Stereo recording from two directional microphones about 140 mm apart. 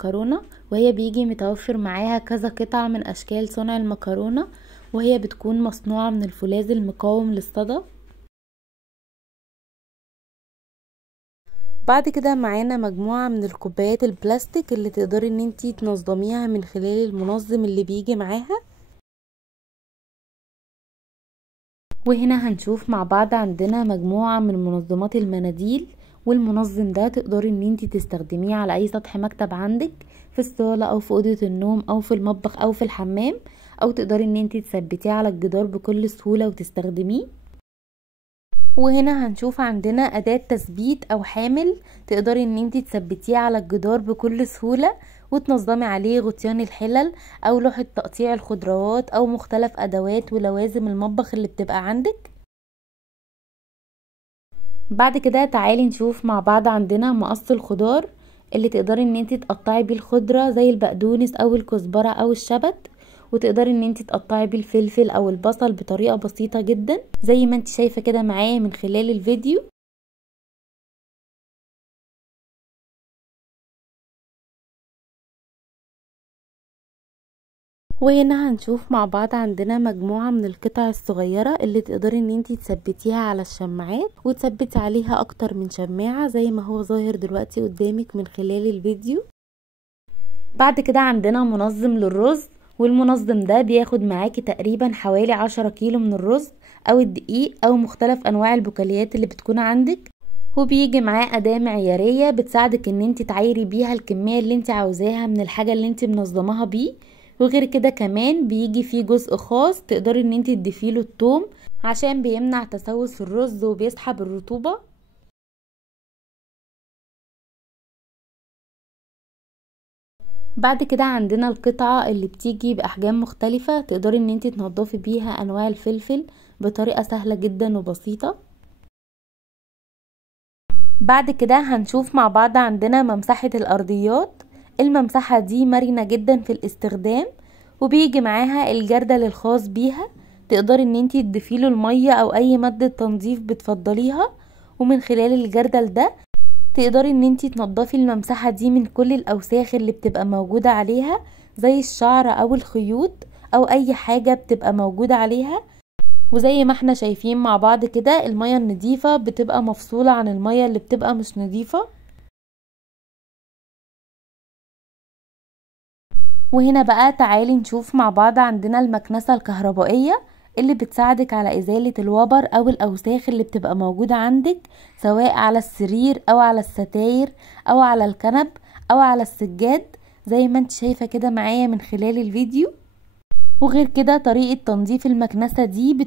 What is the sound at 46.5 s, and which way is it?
A woman's voice, 25° right (ahead or behind).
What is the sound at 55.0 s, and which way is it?
A woman's voice, 25° right (ahead or behind).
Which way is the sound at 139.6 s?
30° right (ahead or behind).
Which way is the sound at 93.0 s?
5° right (ahead or behind).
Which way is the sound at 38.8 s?
30° right (ahead or behind).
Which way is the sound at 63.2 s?
15° right (ahead or behind).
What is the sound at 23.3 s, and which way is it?
A woman's voice, 20° right (ahead or behind).